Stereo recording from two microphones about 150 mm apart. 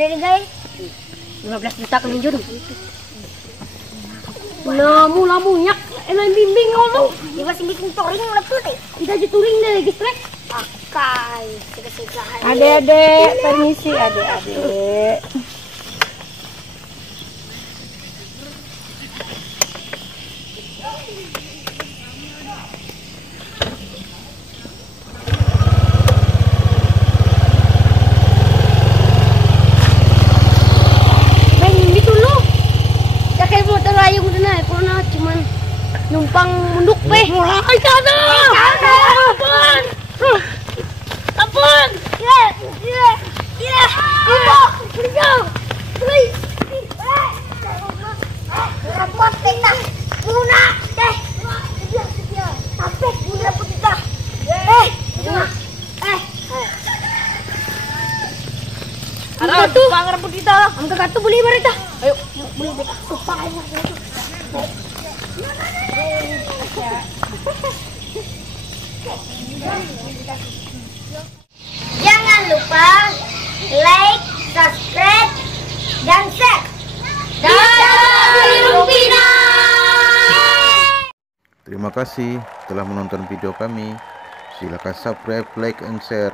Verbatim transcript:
Ini guys, lima belas juta kami juru. Lamu lamu nyak, enak bimbing ngomong. Dia masih bikin touring lepet eh. Kita aja touring deh lagi plek. Akai, sega-sega. Adek-adek, permisi adek-adek. Numpang munduk pe. Ay sana. Ampun. Ampun. Ya, ya. Ya. Ibu, pergi. Pergi. Repot kita. Guna. Eh. Sedia, sedia. Sampai guna kita. Eh, guna. Eh. Ada tuh bang rambut kita. Angkat kartu beli mereka. Ayo, beli kartu pakai itu. Jangan lupa like, subscribe, dan share. Terima kasih telah menonton video kami. Silakan subscribe, like, and share.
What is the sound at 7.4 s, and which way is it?
Speech, 15° left (ahead or behind).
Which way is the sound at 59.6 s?
10° right (ahead or behind).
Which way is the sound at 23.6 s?
15° left (ahead or behind).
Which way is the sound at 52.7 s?
20° right (ahead or behind).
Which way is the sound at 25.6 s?
15° left (ahead or behind).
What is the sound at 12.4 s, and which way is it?
Speech, 40° left (ahead or behind).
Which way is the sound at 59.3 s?
5° left (ahead or behind).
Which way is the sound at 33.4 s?
5° left (ahead or behind).